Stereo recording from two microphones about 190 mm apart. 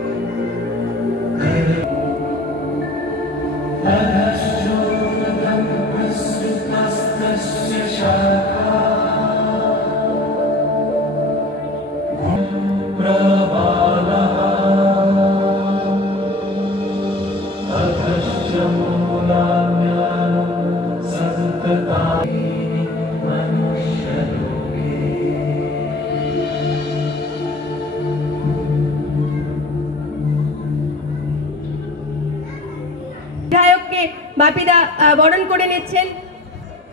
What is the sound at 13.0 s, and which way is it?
Chant, 30° right (ahead or behind).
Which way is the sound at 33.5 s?
35° right (ahead or behind).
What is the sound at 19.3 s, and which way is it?
Mantra, 25° right (ahead or behind).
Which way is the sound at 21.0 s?
25° right (ahead or behind).